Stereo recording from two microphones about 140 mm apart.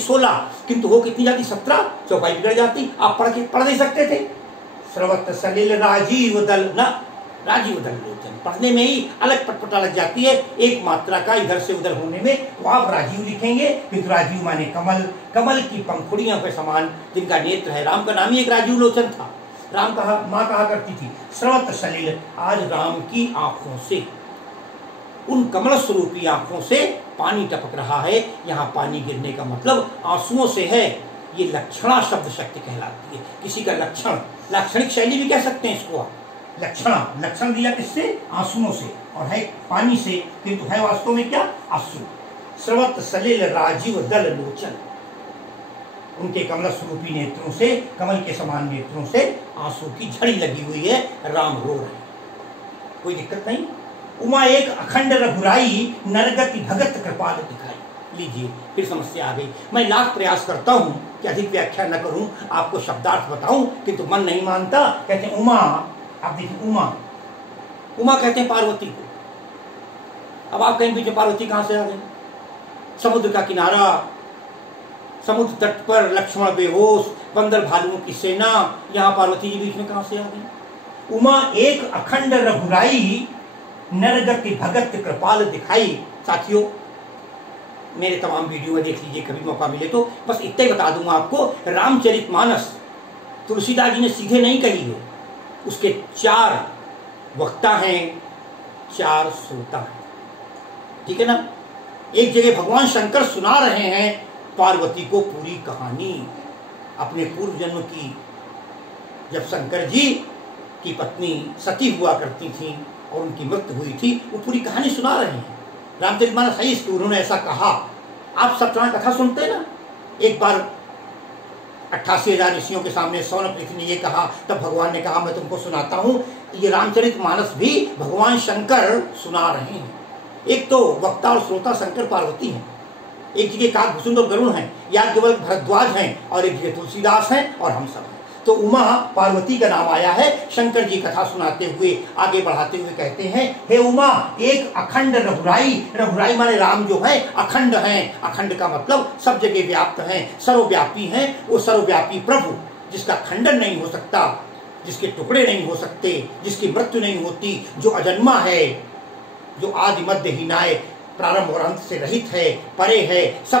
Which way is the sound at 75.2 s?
35° left (ahead or behind).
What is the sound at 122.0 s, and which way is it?
Speech, 30° left (ahead or behind).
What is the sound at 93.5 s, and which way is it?
A man's voice, 35° left (ahead or behind).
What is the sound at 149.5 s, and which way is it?
A man's voice, 30° left (ahead or behind).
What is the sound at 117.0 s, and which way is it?
Speech, 30° left (ahead or behind).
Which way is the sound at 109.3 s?
30° left (ahead or behind).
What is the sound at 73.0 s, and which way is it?
Speech, 30° left (ahead or behind).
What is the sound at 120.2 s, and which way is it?
Speech, 30° left (ahead or behind).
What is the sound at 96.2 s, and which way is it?
A man's voice, 30° left (ahead or behind).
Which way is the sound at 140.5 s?
30° left (ahead or behind).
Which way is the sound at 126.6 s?
30° left (ahead or behind).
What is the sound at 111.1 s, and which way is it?
A man's voice, 30° left (ahead or behind).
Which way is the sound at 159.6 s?
30° left (ahead or behind).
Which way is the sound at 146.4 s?
20° left (ahead or behind).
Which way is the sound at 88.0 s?
30° left (ahead or behind).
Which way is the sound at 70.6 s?
35° left (ahead or behind).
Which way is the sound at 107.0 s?
30° left (ahead or behind).